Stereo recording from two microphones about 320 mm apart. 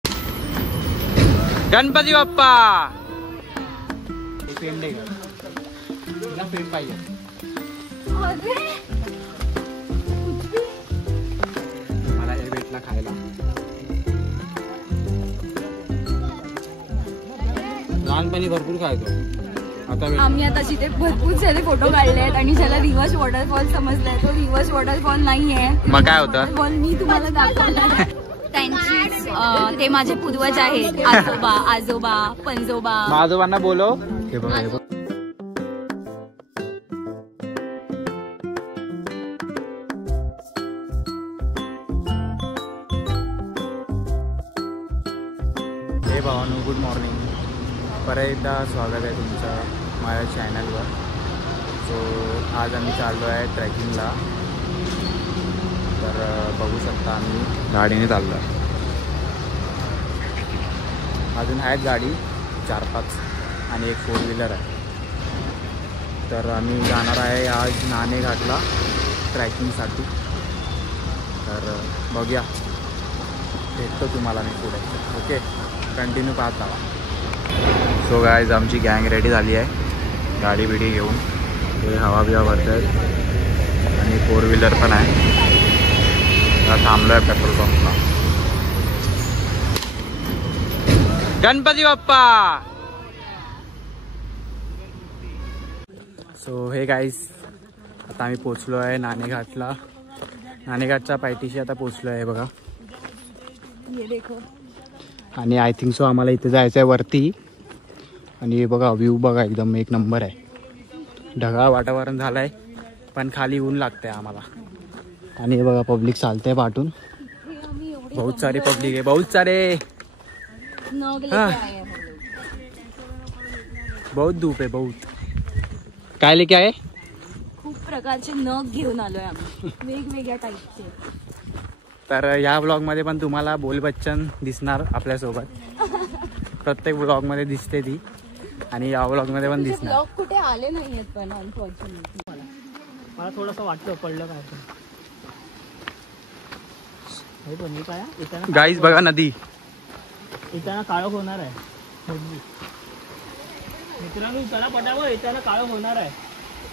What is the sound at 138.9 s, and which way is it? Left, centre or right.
Speech, centre.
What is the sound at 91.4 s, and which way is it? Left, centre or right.
Speech, centre.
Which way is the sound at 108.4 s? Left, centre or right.
Centre.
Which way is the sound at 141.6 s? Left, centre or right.
Right.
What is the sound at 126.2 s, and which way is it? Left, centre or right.
Speech, centre.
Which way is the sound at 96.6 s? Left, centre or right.
Centre.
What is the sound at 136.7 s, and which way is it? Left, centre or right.
Speech, centre.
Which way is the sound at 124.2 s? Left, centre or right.
Centre.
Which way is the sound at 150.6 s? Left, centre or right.
Centre.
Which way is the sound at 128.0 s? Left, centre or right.
Centre.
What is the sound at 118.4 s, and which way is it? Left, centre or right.
Speech, centre.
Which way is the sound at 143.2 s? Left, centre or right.
Centre.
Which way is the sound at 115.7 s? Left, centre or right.
Left.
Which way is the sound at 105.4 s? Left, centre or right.
Centre.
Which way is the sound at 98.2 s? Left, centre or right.
Centre.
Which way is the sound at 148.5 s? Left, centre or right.
Centre.